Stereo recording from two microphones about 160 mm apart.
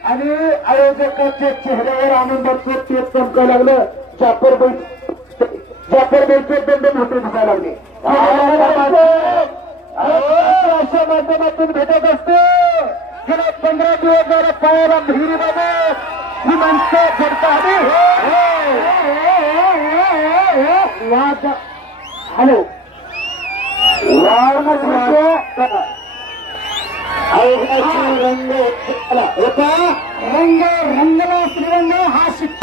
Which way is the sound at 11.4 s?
60° left (ahead or behind).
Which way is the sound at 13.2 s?
90° left.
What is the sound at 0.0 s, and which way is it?
A man's voice, 90° left.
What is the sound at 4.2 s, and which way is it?
A man's voice, 35° left (ahead or behind).